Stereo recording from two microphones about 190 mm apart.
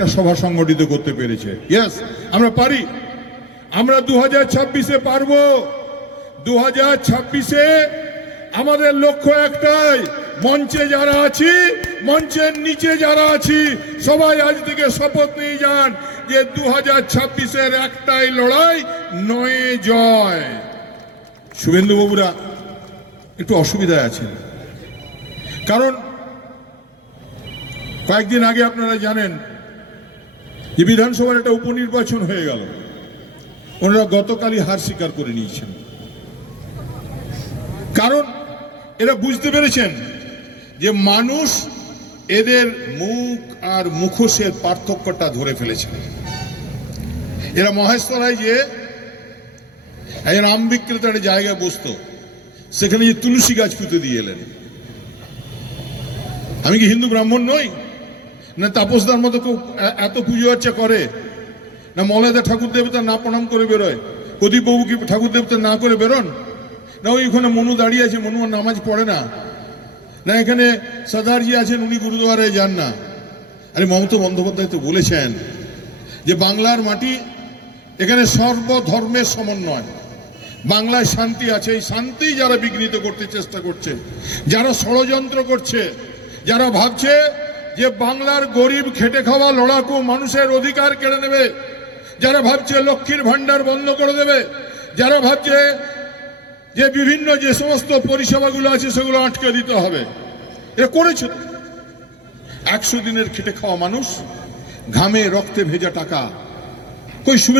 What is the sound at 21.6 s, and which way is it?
A man's voice, 60° left (ahead or behind).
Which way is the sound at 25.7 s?
60° left (ahead or behind).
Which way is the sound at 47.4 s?
55° left (ahead or behind).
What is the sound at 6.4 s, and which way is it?
A man's voice, 60° left (ahead or behind).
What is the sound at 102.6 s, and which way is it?
A man's voice, 60° left (ahead or behind).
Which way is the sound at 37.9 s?
65° left (ahead or behind).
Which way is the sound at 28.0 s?
65° left (ahead or behind).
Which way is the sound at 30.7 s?
65° left (ahead or behind).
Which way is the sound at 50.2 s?
60° left (ahead or behind).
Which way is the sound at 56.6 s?
60° left (ahead or behind).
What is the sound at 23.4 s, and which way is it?
A man's voice, 60° left (ahead or behind).